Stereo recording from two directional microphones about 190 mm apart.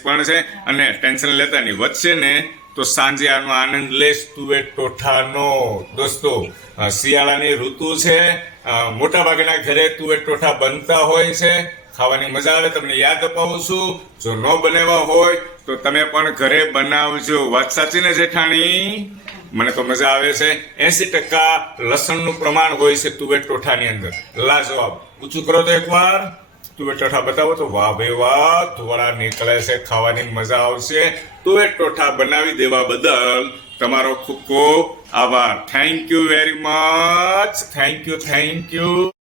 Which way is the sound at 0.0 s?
5° right (ahead or behind).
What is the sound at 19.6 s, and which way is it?
Speech, 10° right (ahead or behind).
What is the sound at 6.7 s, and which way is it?
A man's voice, 20° right (ahead or behind).